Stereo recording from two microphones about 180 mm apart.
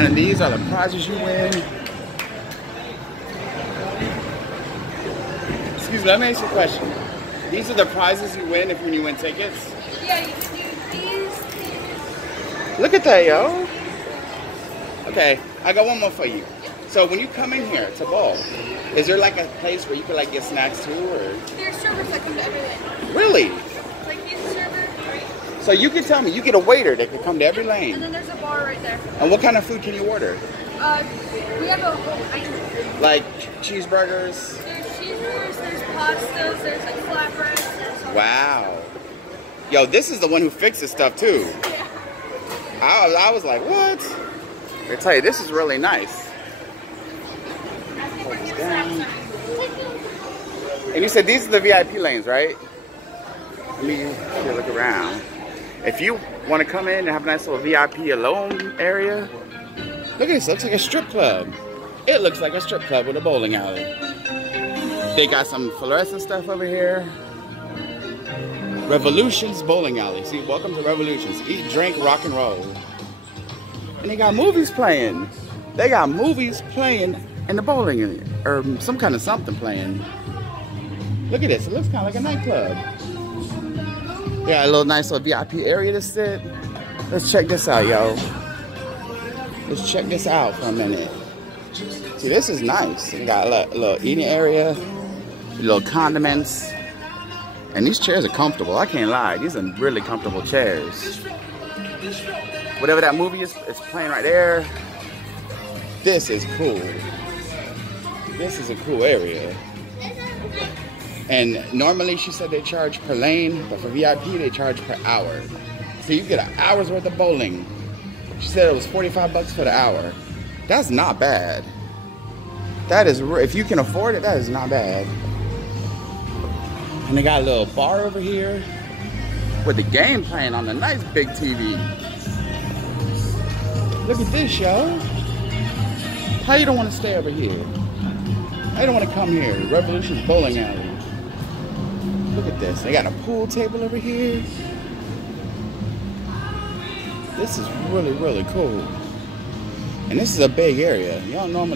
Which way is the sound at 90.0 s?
40° right (ahead or behind).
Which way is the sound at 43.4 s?
50° left (ahead or behind).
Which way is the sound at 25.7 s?
65° left (ahead or behind).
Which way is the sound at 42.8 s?
55° left (ahead or behind).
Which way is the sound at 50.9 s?
10° left (ahead or behind).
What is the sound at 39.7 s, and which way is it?
Speech, 65° left (ahead or behind).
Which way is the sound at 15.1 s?
40° left (ahead or behind).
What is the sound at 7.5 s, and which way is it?
Speech, 35° left (ahead or behind).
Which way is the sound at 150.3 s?
35° right (ahead or behind).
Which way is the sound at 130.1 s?
20° right (ahead or behind).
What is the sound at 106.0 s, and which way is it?
Speech, 30° right (ahead or behind).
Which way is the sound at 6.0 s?
35° left (ahead or behind).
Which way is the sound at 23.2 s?
50° left (ahead or behind).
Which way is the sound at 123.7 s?
15° right (ahead or behind).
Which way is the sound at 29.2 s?
55° left (ahead or behind).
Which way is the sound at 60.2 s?
50° right (ahead or behind).